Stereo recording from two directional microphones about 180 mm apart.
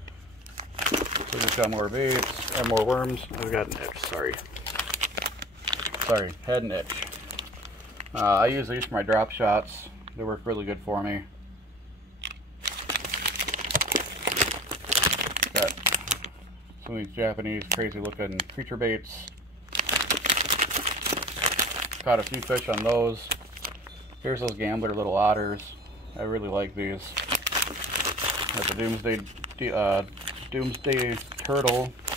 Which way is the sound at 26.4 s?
15° right (ahead or behind).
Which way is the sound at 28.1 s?
15° right (ahead or behind).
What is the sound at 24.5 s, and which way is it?
Speech, 15° right (ahead or behind).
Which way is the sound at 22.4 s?
10° right (ahead or behind).